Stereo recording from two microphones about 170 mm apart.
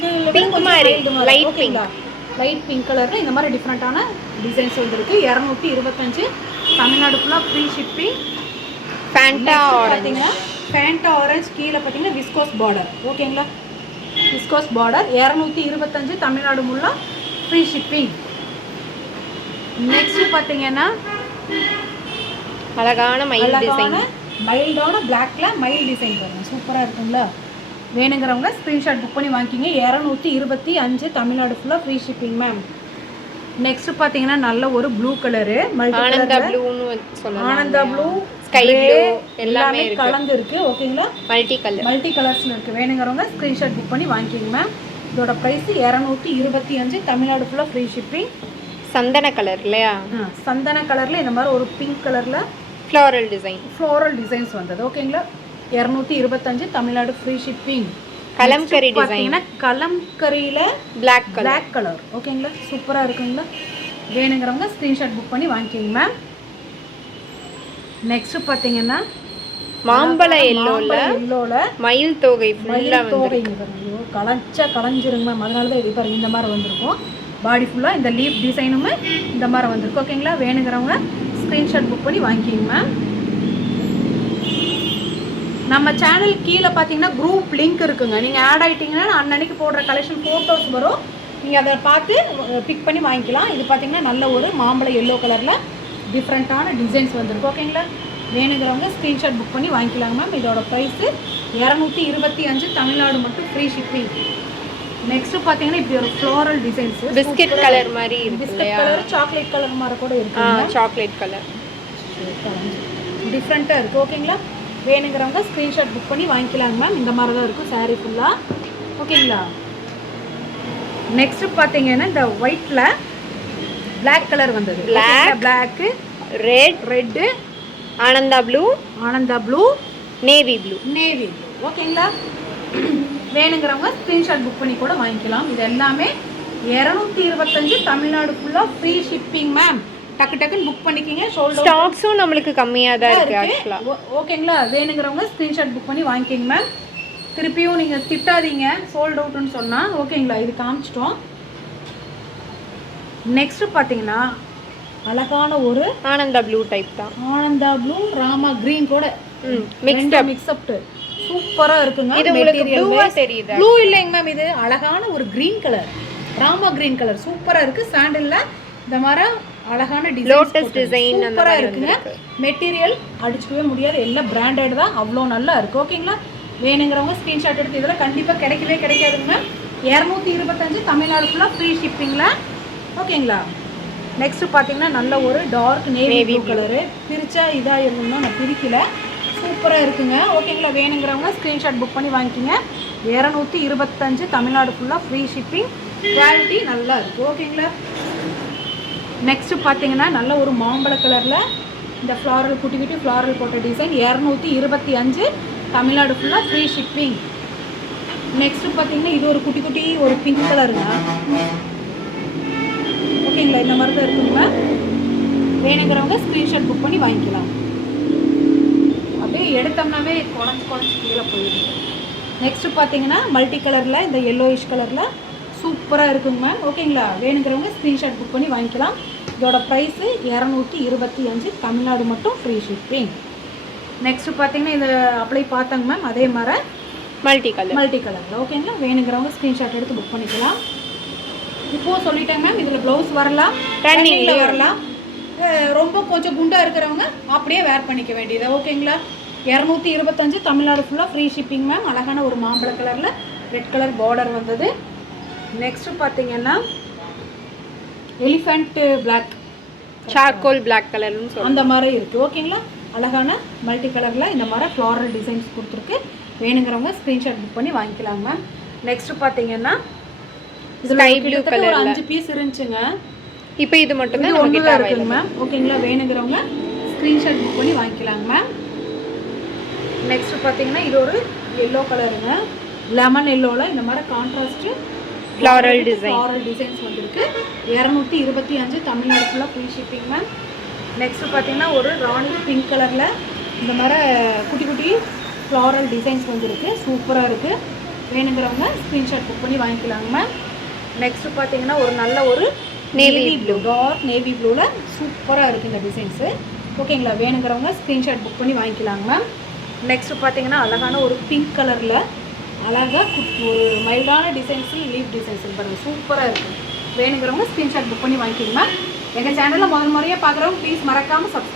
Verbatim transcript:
Pink மாதிரி light pink light pink கலரில் இந்த மாதிரி டிஃப்ரெண்ட்டான டிசைன்ஸ் வந்துருக்கு. இரநூத்தி இருபத்தஞ்சு தமிழ்நாடு ஃபுல்லாக ஃப்ரீ ஷிப்பிங். ஃபேண்டா பார்த்தீங்கன்னா ஃபேண்டா ஆரஞ்ச் கீழே பார்த்தீங்கன்னா விஸ்கோஸ் பார்டர். ஓகேங்களா, விஸ்கோஸ் பார்டர் இரநூத்தி இருபத்தஞ்சு தமிழ்நாடு ஃபுல்லாக ஃப்ரீ ஷிப்பிங். நெக்ஸ்ட் பார்த்தீங்கன்னா அழகான மயில் டிசைன், மைல்டான பிளாக்ல மயில் டிசைன் பாருங்கள், சூப்பராக இருக்குங்களா. வேணுங்கிறவங்க ஸ்க்ரீன்ஷாட் புக் பண்ணி வாங்கிக்கிங்க. இரநூத்தி இருபத்தி அஞ்சு தமிழ்நாடு ஃபுல்லாக ஃப்ரீ ஷிப்பிங் மேம். நெக்ஸ்ட் பார்த்தீங்கன்னா நல்ல ஒரு ப்ளூ கலரு, ஆனந்தா ப்ளூன்னு சொல்லலாம், ஆனந்தா ப்ளூ ஸ்கை ப்ளூ எல்லாமே கலந்து இருக்கு. ஓகேங்களா, மல்டி கலர் மல்டி கலர்ஸ்ல இருக்கு. வேணுங்கிறவங்க ஸ்க்ரீன்ஷாட் புக் பண்ணி வாங்கிக்கிங்க மேம். இதோட ப்ரைஸ் இரநூத்தி இருபத்தி அஞ்சு தமிழ்நாடு ஃபுல்லாக ஃப்ரீ ஷிப்பிங். சந்தன கலர் இல்லையா, சந்தன கலரில் இந்த மாதிரி ஒரு பிங்க் கலரில் ஃப்ளோரல் டிசைன் ஃப்ளோரல் டிசைன்ஸ் வந்தது. ஓகேங்களா, இரநூத்தி இருபத்தஞ்சு Tamil Nadu free shipping. Kalamkari design, கலம்கரியில் black black colour. ஓகேங்களா, சூப்பராக இருக்குங்களா. வேணுங்கிறவங்க ஸ்க்ரீன்ஷாட் புக் பண்ணி வாங்கிக்கிங்க மேம். நெக்ஸ்ட் பார்த்தீங்கன்னா மாம்பழ எல்லோல எல்லோல மயில் தோகை மயில் தோகை கலச்சா கலைஞ்சிருங்க மேம். அதனால தான் இது பாருங்க இந்த மாதிரி வந்திருக்கும். பாடி ஃபுல்லாக இந்த லீஃப் டிசைனுமே இந்த மாதிரி வந்திருக்கு. ஓகேங்களா, வேணுங்கிறவங்க ஸ்க்ரீன்ஷாட் புக் பண்ணி வாங்கிக்கிங்க மேம். நம்ம சேனல் கீழே பார்த்தீங்கன்னா குரூப் லிங்க் இருக்குங்க. நீங்கள் ஆட் ஆகிட்டிங்கன்னா அன்னன்னைக்கு போடுற கலெக்ஷன் ஃபோட்டோஸ் வரும், நீங்கள் அதை பார்த்து பிக் பண்ணி வாங்கிக்கலாம். இது பார்த்தீங்கன்னா நல்ல ஒரு மாம்பழ எல்லோ கலரில் டிஃப்ரெண்ட்டான டிசைன்ஸ் வந்திருக்கு. ஓகேங்களா, வேணுங்கிறவங்க ஸ்க்ரீன்ஷாட் புக் பண்ணி வாங்கிக்கலாங்க மேம். இதோட ப்ரைஸு இரநூத்தி இருபத்தி அஞ்சு தமிழ்நாடு மட்டும் ஃப்ரீ ஷிப்பிங். நெக்ஸ்ட் பார்த்தீங்கன்னா இப்படி ஒரு ஃப்ளோரல் டிசைன்ஸ், பிஸ்கட் கலர் மாதிரி இருக்கு, பிஸ்கட் கலர் சாக்லேட் கலர் மாதிரி கூட இருக்கு. சாக்லேட் கலர் டிஃப்ரெண்ட்டாக இருக்குது. ஓகேங்களா, வேணுங்கிறவங்க ஸ்க்ரீன்ஷாட் புக் பண்ணி வாங்கிக்கலாங்க மேம். இந்த மாதிரி தான் இருக்கும் சாரீ ஃபுல்லாக. ஓகேங்களா, நெக்ஸ்ட் பார்த்தீங்கன்னா இந்த ஒயிட்டில் பிளாக் கலர் வந்தது. Black block red red Ananda blue Ananda blue navy blue navy blue. ஓகேங்களா, வேணுங்கிறவங்க ஸ்க்ரீன்ஷாட் புக் பண்ணி கூட வாங்கிக்கலாம். இது எல்லாமே இரநூத்தி இருபத்தஞ்சு தமிழ்நாடு ஃபுல்லாக ஃப்ரீ ஷிப்பிங் மேம். டக்கு டக்குன்னு புக் பண்ணிக்கிங்க. ஷோல்டர் ஸ்டாக்ஸும் நம்மளுக்கு கம்மியாக தான் இருக்குது ஆக்சுவலாக. ஓகேங்களா, வேணுங்கிறவங்க ஸ்க்ரீன்ஷாட் புக் பண்ணி வாங்கிக்கிங்க மேம். திருப்பியும் நீங்கள் திட்டாதீங்க சோல்ட் அவுட்டுன்னு சொன்னால். ஓகேங்களா, இது காமிச்சிட்டோம். நெக்ஸ்ட் பார்த்தீங்கன்னா அழகான ஒரு ஆனந்தா ப்ளூ டைப் தான், ஆனந்தா ப்ளூ ராமா க்ரீன் கூட மிக்ஸ்ட் மிக்ஸ்அப்டு சூப்பரா இருக்குங்க. இது உங்களுக்கு ப்ளூவா தெரியுது. ப்ளூ இல்லைங்க மேம், இது அழகான ஒரு green colour, Rama green colour சூப்பரா இருக்கு. சாண்டல்ல இந்த மாதிரி அழகான டிசைன், லோட்டஸ் டிசைன் சூப்பரா இருக்குங்க. மெட்டீரியல் அடிச்சுக்கவே முடியாது, எல்லாம் பிராண்டட் தான், அவ்வளோ நல்லா இருக்கு. ஓகேங்களா, வேணுங்கிறவங்க ஸ்க்ரீன்ஷாட் எடுத்து, இதெல்லாம் கண்டிப்பாக கிடைக்கவே கிடைக்காதுங்க. இரநூத்தி இருபத்தஞ்சு தமிழ்நாடு ஃபுல்லாக ஃப்ரீ ஷிப்பிங்கில். ஓகேங்களா, நெக்ஸ்ட் பார்த்தீங்கன்னா நல்ல ஒரு டார்க் நேவி ப்ளூ கலரு, பிரிச்சா இதாக இருந்தோம்னா நான் பிரிக்கல, சூப்பராக இருக்குங்க. ஓகேங்களா, வேணுங்கிறவங்க ஸ்க்ரீன்ஷாட் புக் பண்ணி வாங்கிக்கிங்க. இரநூத்தி இருபத்தஞ்சு தமிழ்நாடு ஃபுல்லாக ஃப்ரீ ஷிப்பிங், குவாலிட்டி நல்லா இருக்குது. ஓகேங்களா, நெக்ஸ்ட்டு பார்த்தீங்கன்னா நல்ல ஒரு மாம்பழ கலரில் இந்த ஃப்ளாரல் குட்டி குட்டி ஃப்ளாரல் போட்ட டிசைன், இரநூத்தி இருபத்தி அஞ்சு தமிழ்நாடு ஃபுல்லாக ஃப்ரீ ஷிப்பிங். நெக்ஸ்ட்டு பார்த்தீங்கன்னா இது ஒரு குட்டி குட்டி ஒரு பிங்க் கலருங்க. ஓகேங்களா, இந்த மாதிரி தான் இருக்குங்க. வேணுங்கிறவங்க ஸ்க்ரீன்ஷாட் புக் பண்ணி வாங்கிக்கலாம். அப்படியே எடுத்தோம்னாவே குழஞ்சி குழஞ்சி கீழே போயிடுது. நெக்ஸ்ட்டு பார்த்தீங்கன்னா மல்டி கலரில் இந்த எல்லோயிஷ் கலரில் சூப்பராக இருக்குங்க மேம். ஓகேங்களா, வேணுங்கிறவங்க ஸ்க்ரீன்ஷாட் புக் பண்ணி வாங்கிக்கலாம். இதோட ப்ரைஸு இரநூத்தி இருபத்தி அஞ்சு தமிழ்நாடு மட்டும் ஃப்ரீ ஷிப்பிங். நெக்ஸ்ட்டு பார்த்தீங்கன்னா இது அப்ளை பார்த்தாங்க மேம், அதே மாதிரி மல்டி கலர் மல்டி கலரில். ஓகேங்களா, வேணுங்கிறவங்க ஸ்க்ரீன்ஷாட் எடுத்து புக் பண்ணிக்கலாம். இப்போது சொல்லிட்டேங்க மேம், இதில் ப்ளவுஸ் வரலாம், ரன்னிங்கில் வரலாம். ரொம்ப கொஞ்சம் குண்டாக இருக்கிறவங்க அப்படியே வேர் பண்ணிக்க வேண்டியது. ஓகேங்களா, இரநூத்தி இருபத்தஞ்சு தமிழ்நாடு ஃபுல்லாக ஃப்ரீ ஷிப்பிங் மேம். அழகான ஒரு மாம்பழ கலரில் ரெட் கலர் பார்டர் வந்தது. நெக்ஸ்ட்டு பார்த்தீங்கன்னா எலிஃபெண்ட் பிளாக், சார்கோல் பிளாக் கலர்னு அந்த மாதிரி இருக்குது. ஓகேங்களா, அழகான மல்டி கலரில் இந்த மாதிரி ஃப்ளாரல் டிசைன்ஸ் கொடுத்துருக்கு. வேணுங்கிறவங்க ஸ்க்ரீன்ஷாட் புக் பண்ணி வாங்கிக்கலாம் மேம். நெக்ஸ்ட்டு பார்த்தீங்கன்னா ஸ்கை ப்ளூ கலர் அஞ்சு பீஸ் இருந்துச்சுங்க, இப்போ இது மட்டும் தான் ஒன்று தான் இருக்குங்க மேம். ஓகேங்களா, வேணுங்கிறவங்க ஸ்க்ரீன்ஷாட் புக் பண்ணி வாங்கிக்கலாங்க மேம். நெக்ஸ்ட்டு பார்த்தீங்கன்னா இது ஒரு எல்லோ கலருங்க, லெமன் எல்லோவில் இந்த மாதிரி contrast floral design floral designs வந்துருக்கு. இரநூத்தி இருபத்தி அஞ்சு தமிழ்நாடு ஃபுல்லாக ஃப்ரீ ஷிப்பிங் மேம். நெக்ஸ்ட்டு பார்த்தீங்கன்னா ஒரு ராணி பிங்க் கலரில் இந்த மாதிரி குட்டி குட்டி ஃப்ளாரல் டிசைன்ஸ் வந்துருக்கு, சூப்பராக இருக்குது. வேணுங்கிறவங்க ஸ்க்ரீன்ஷாட் புக் பண்ணி வாங்கிக்கலாங்க மேம். நெக்ஸ்ட்டு பார்த்தீங்கன்னா ஒரு நல்ல ஒரு நேவி ப்ளூ, டார்க் நேவி ப்ளூவில் சூப்பராக இருக்குது இந்த டிசைன்ஸு. ஓகேங்களா, வேணுங்கிறவங்க ஸ்க்ரீன்ஷாட் புக் பண்ணி வாங்கிக்கலாங்க மேம். நெக்ஸ்ட்டு பார்த்தீங்கன்னா அழகான ஒரு பிங்க் கலரில் அழகாக ஒரு மைல்டான டிசைன்ஸு, லீவ் டிசைன்ஸ் பாருங்கள், சூப்பராக இருக்குது. வேணுங்கிறவங்க ஸ்க்ரீன்ஷாட் புக் பண்ணி வாங்கிக்கிங்க மேம். எங்கள் சேனலில் முதல் முறையாக பார்க்குறவங்க ப்ளீஸ் மறக்காமல் சப்ஸ்கிரைப்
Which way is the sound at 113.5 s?
45° left (ahead or behind).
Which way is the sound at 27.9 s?
25° left (ahead or behind).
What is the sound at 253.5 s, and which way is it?
A woman's voice, 40° left (ahead or behind).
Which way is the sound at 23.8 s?
35° left (ahead or behind).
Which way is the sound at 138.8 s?
25° left (ahead or behind).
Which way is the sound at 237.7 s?
25° left (ahead or behind).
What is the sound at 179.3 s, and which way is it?
A woman's voice, 45° left (ahead or behind).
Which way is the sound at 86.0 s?
30° left (ahead or behind).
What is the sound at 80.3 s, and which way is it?
Speech, 5° left (ahead or behind).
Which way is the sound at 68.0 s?
Centre (ahead or behind).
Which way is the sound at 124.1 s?
10° left (ahead or behind).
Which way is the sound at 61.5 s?
20° left (ahead or behind).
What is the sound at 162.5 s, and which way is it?
A woman's voice, 45° left (ahead or behind).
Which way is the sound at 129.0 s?
10° right (ahead or behind).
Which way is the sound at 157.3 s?
35° left (ahead or behind).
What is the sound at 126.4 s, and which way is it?
A woman's voice, 5° left (ahead or behind).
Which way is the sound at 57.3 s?
25° right (ahead or behind).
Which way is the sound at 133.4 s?
15° left (ahead or behind).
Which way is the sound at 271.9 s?
35° left (ahead or behind).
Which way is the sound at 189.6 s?
45° left (ahead or behind).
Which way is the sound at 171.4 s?
55° left (ahead or behind).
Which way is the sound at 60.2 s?
30° left (ahead or behind).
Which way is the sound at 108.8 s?
30° left (ahead or behind).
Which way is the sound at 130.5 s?
45° left (ahead or behind).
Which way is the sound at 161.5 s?
25° left (ahead or behind).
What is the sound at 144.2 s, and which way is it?
A woman's voice, 25° left (ahead or behind).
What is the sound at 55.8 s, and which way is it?
A woman's voice, 20° left (ahead or behind).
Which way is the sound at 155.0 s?
35° left (ahead or behind).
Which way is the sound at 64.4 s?
20° left (ahead or behind).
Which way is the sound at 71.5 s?
20° left (ahead or behind).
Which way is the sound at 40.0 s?
30° left (ahead or behind).